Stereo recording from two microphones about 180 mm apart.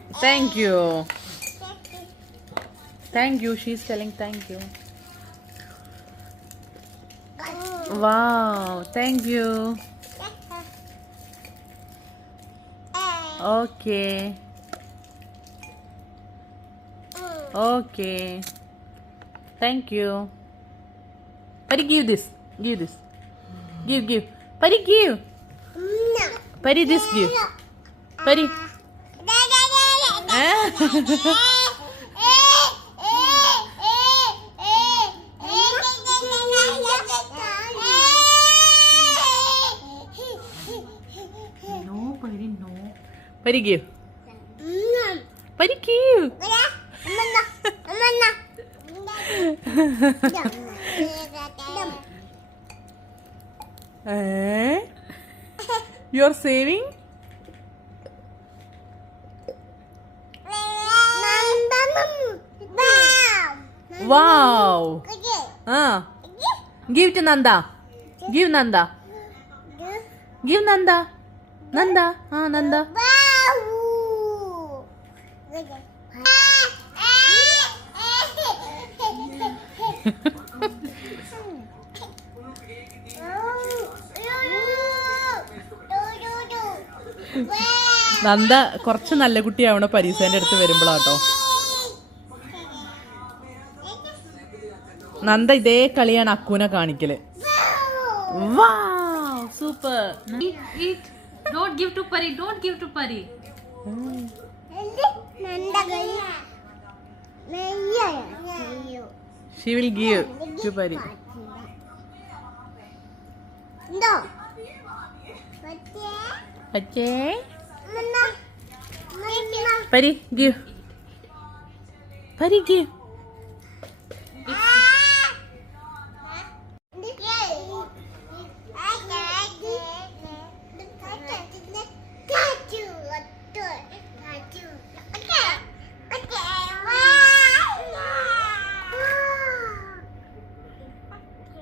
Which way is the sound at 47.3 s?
10° left (ahead or behind).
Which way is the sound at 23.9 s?
10° left (ahead or behind).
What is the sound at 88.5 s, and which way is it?
Speech, 5° right (ahead or behind).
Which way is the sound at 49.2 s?
10° right (ahead or behind).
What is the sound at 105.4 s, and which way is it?
A woman's voice, centre (ahead or behind).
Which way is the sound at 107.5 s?
10° left (ahead or behind).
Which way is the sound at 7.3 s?
5° left (ahead or behind).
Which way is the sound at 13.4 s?
10° left (ahead or behind).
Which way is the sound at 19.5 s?
10° left (ahead or behind).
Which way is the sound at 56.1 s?
15° right (ahead or behind).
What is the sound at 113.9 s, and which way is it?
A woman's voice, 20° left (ahead or behind).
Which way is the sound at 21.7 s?
10° left (ahead or behind).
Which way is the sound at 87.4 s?
30° left (ahead or behind).